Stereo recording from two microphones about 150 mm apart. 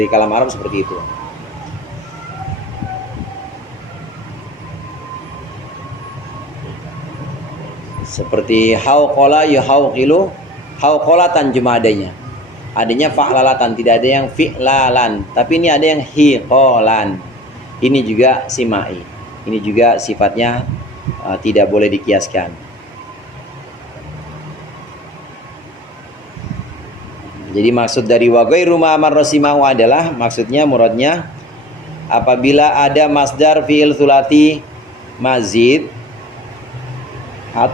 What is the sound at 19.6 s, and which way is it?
A man's voice, 50° left (ahead or behind).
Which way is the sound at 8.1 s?
55° left (ahead or behind).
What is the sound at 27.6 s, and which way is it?
A man's voice, 50° left (ahead or behind).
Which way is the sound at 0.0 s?
55° left (ahead or behind).